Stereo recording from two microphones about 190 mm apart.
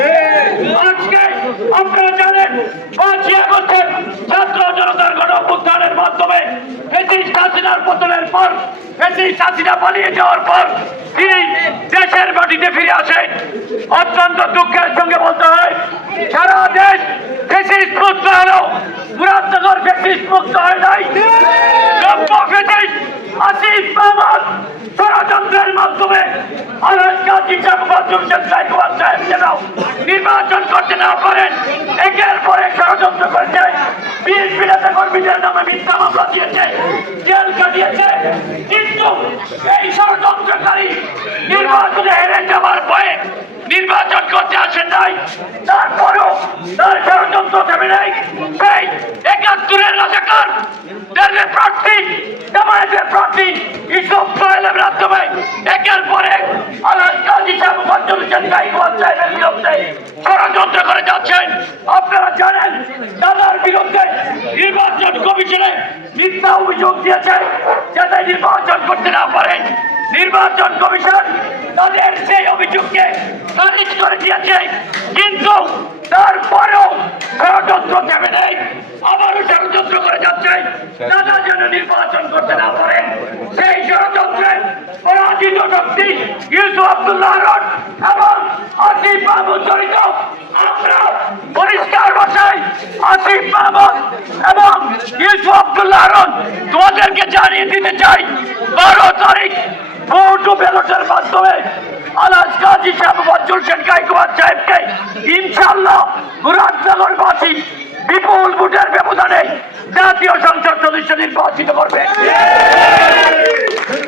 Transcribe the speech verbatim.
আজকে আপনারা জানেন পাঁচই আগস্টের ছাত্র জনতার গণ অভ্যুত্থানের মাধ্যমে ফ্যাসিস্ট হাসিনার পতনের পর ফ্যাসিস্ট হাসিনা পালিয়ে যাওয়ার পর তিনি দেশের মাটিতে ফিরে আসেন। অত্যন্ত দুঃখের সঙ্গে বলতে হয় সারা দেশ ফ্যাসিস্ট মুক্ত হলো, মুরাদনগর ফ্যাসিস্ট মুক্ত হয় নাই। ফ্যাসিস্ট আসিফ মাহমুদ ষড়যন্ত্রের মাধ্যমে নির্বাচন করতে না পারেন একের পরে ষড়যন্ত্র করেছে, বিএনপি নেতা কর্মীদের নামে মিথ্যা মামলা দিয়েছে, জেল কাটিয়েছে। কিন্তু এই ষড়যন্ত্রকারী নির্বাচনে হেরে যাওয়ার ভয়ে নির্বাচন করতে আসেন নাই, তারপরেও তার ষড়যন্ত্র থেমে নেই। সেই একাত্তরের রাজাকার প্রার্থী জামায়াতের প্রার্থী ইসুফ সোহেলের মাধ্যমে একের পর এক আলহাজ কাজী শামসুল হোসেন গাইকোয়াদ সাহেবের বিরুদ্ধে ষড়যন্ত্র করে যাচ্ছেন। আপনারা জানেন তাদের বিরুদ্ধে নির্বাচন কমিশনে মিথ্যা অভিযোগ দিয়েছে যাতে নির্বাচন করতে না পারেন। নির্বাচন কমিশন তাদের সেই অভিযোগকে খারিজ করে দিয়েছে, কিন্তু তারপরেও ষড়যন্ত্র থেমে নেই, আবারও ষড়যন্ত্র করে যাচ্ছে তারা যেন নির্বাচন করতে না পারেন। সেই ষড়যন্ত্রে পরাজিত শক্তি ইউসুফ আব্দুল্লাহ রড এবং আসিফ মাহমুদ জড়িত। আমরা পরিষ্কার ভাষায় আসিফ মাহমুদ এবং ইউসুফ আব্দুল্লাহ রড তোমাদেরকে জানিয়ে দিতে চাই, বারো তারিখ ভোট ও ব্যালটের মাধ্যমে আলহাজ কাজী শামসুল হোসেন গাইকোয়াদ সাহেবকে ইনশাআল্লাহ মুরাদনগরবাসী বিপুল ভোটের ব্যবধানে জাতীয় সংসদ সদস্য নির্বাচিত করবে।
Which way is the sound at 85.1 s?
45° left (ahead or behind).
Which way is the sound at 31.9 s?
5° right (ahead or behind).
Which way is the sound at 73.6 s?
25° right (ahead or behind).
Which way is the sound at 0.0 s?
50° left (ahead or behind).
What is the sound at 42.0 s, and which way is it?
A man's voice, 15° right (ahead or behind).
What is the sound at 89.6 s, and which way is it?
A man's voice, 35° right (ahead or behind).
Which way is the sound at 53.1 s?
Centre (ahead or behind).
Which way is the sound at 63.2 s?
30° left (ahead or behind).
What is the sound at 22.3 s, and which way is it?
A man's voice, 5° left (ahead or behind).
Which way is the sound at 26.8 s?
5° left (ahead or behind).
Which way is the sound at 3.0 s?
30° left (ahead or behind).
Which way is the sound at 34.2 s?
10° right (ahead or behind).